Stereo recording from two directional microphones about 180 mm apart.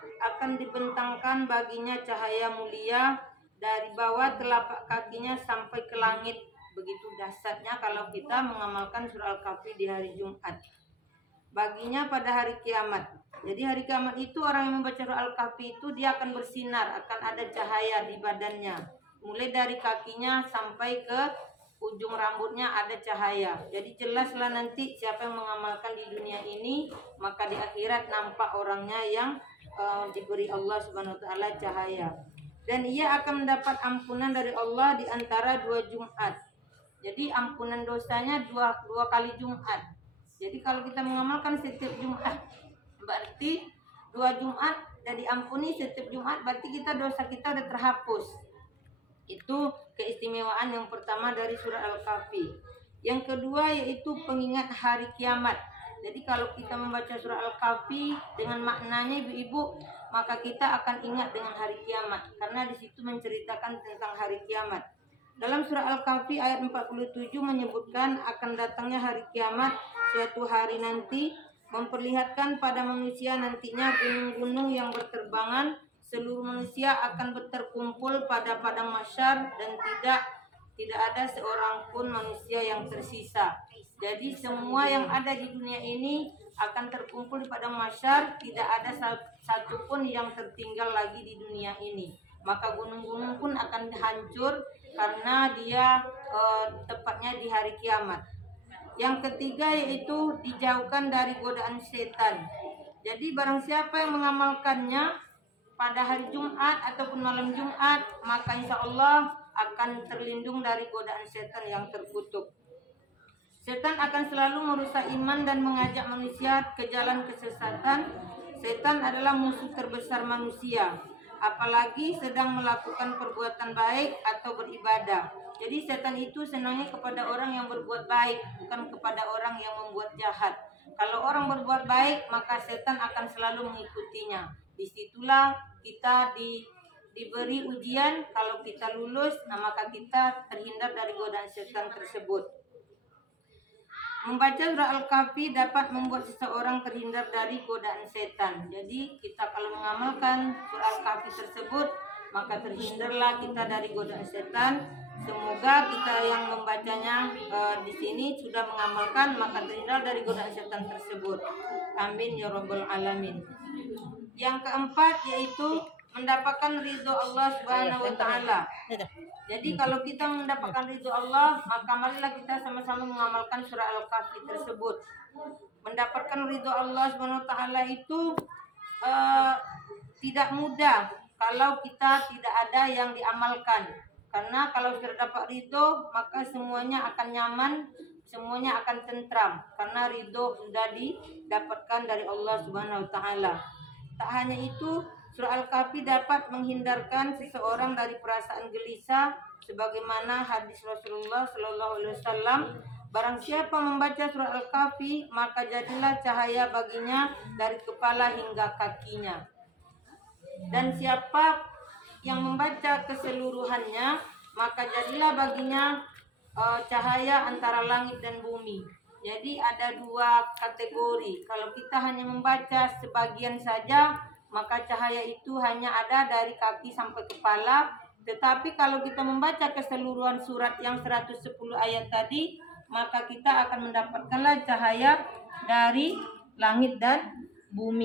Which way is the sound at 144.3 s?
15° right (ahead or behind).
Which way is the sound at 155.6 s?
15° right (ahead or behind).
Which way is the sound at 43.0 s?
15° right (ahead or behind).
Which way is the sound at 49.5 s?
15° right (ahead or behind).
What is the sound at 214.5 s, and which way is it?
A woman's voice, 15° right (ahead or behind).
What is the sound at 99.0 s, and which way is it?
A woman's voice, 15° right (ahead or behind).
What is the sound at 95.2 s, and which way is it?
Music, 15° right (ahead or behind).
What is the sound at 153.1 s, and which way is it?
A woman's voice, 15° right (ahead or behind).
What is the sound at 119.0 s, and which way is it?
A woman's voice, 15° right (ahead or behind).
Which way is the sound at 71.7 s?
15° right (ahead or behind).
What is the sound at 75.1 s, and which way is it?
A woman's voice, 15° right (ahead or behind).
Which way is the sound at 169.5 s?
15° right (ahead or behind).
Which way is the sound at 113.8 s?
15° right (ahead or behind).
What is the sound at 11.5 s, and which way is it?
A woman's voice, 15° right (ahead or behind).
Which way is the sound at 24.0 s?
15° right (ahead or behind).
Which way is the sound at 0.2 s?
15° right (ahead or behind).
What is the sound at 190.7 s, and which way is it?
A woman's voice, 15° right (ahead or behind).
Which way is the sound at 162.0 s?
15° right (ahead or behind).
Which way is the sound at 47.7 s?
20° right (ahead or behind).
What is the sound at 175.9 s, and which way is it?
A woman's voice, 15° right (ahead or behind).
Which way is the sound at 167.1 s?
15° right (ahead or behind).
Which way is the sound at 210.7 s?
15° right (ahead or behind).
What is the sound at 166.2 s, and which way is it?
A woman's voice, 15° right (ahead or behind).